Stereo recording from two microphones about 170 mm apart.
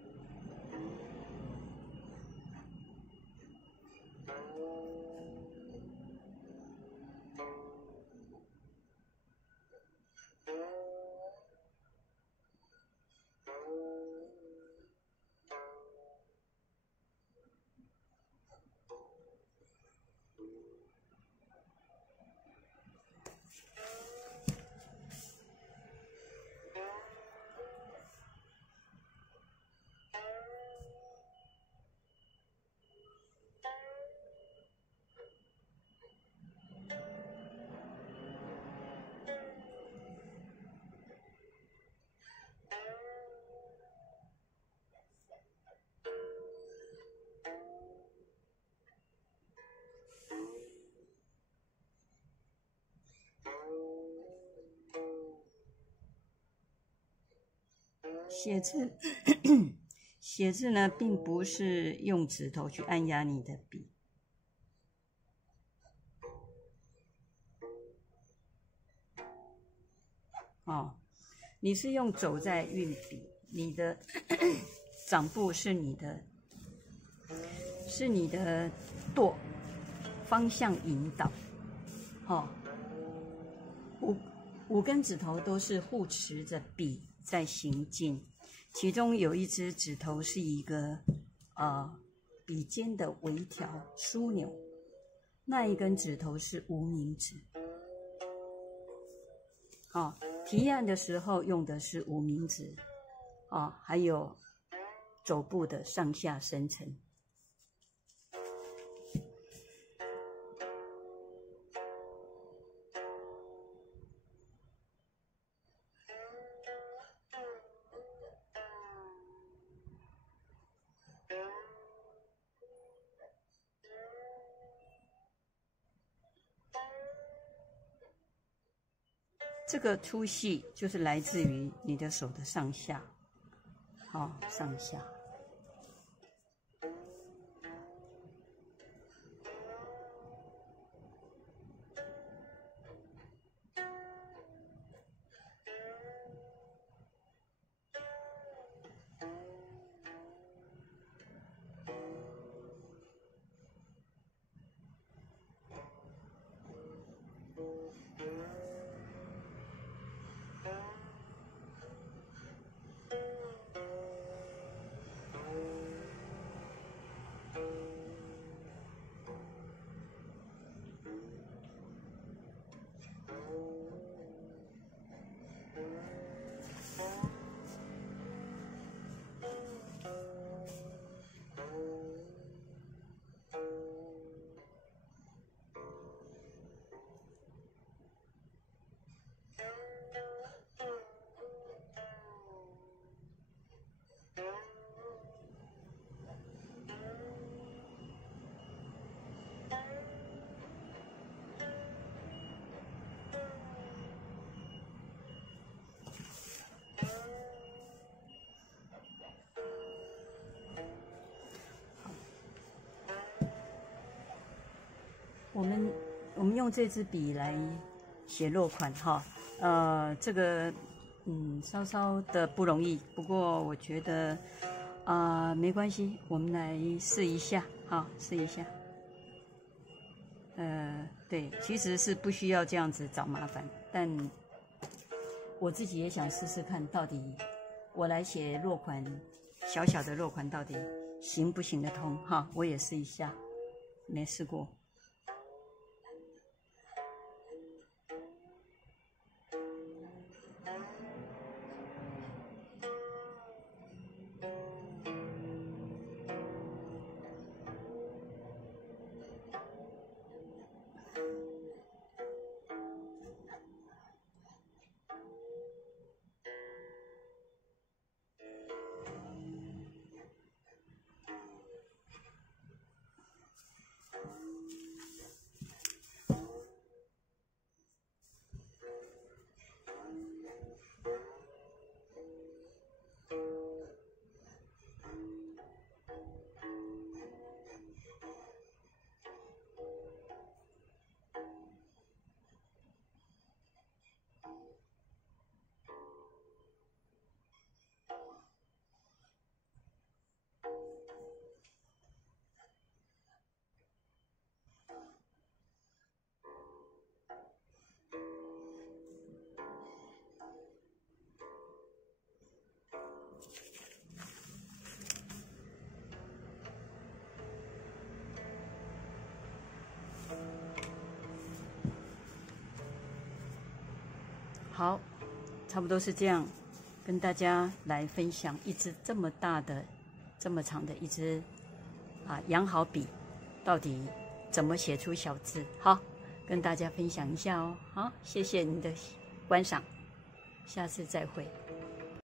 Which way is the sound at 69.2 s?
35° right (ahead or behind).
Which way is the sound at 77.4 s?
Centre (ahead or behind).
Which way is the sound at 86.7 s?
5° left (ahead or behind).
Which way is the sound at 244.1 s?
Centre (ahead or behind).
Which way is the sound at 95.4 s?
15° left (ahead or behind).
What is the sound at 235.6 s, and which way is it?
A woman's voice, 35° left (ahead or behind).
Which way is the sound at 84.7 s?
30° left (ahead or behind).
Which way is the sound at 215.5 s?
40° left (ahead or behind).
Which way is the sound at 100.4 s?
Centre (ahead or behind).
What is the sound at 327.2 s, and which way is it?
A woman's voice, centre (ahead or behind).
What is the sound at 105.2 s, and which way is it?
Speech, 10° right (ahead or behind).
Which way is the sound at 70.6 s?
5° left (ahead or behind).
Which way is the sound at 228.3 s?
5° right (ahead or behind).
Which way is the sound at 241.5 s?
10° left (ahead or behind).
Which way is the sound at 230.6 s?
5° right (ahead or behind).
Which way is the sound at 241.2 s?
20° left (ahead or behind).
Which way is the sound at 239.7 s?
Centre (ahead or behind).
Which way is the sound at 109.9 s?
35° right (ahead or behind).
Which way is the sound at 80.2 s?
5° left (ahead or behind).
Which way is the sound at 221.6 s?
25° left (ahead or behind).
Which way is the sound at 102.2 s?
15° right (ahead or behind).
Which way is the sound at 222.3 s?
5° left (ahead or behind).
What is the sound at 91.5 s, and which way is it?
Speech, 15° left (ahead or behind).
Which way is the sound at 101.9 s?
Centre (ahead or behind).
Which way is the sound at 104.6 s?
35° right (ahead or behind).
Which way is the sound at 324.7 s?
Centre (ahead or behind).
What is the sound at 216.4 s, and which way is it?
Speech, 15° left (ahead or behind).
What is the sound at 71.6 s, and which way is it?
Speech, 5° left (ahead or behind).